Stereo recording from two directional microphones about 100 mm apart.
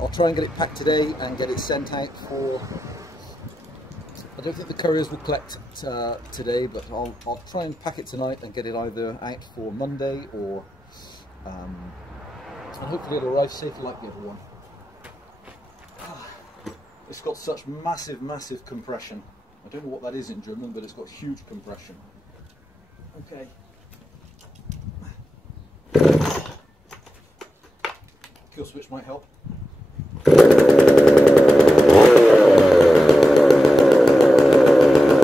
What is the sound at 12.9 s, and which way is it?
Speech, 40° left (ahead or behind).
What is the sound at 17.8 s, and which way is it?
Speech, 40° left (ahead or behind).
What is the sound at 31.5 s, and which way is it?
Motorcycle, 5° left (ahead or behind).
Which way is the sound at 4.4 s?
45° left (ahead or behind).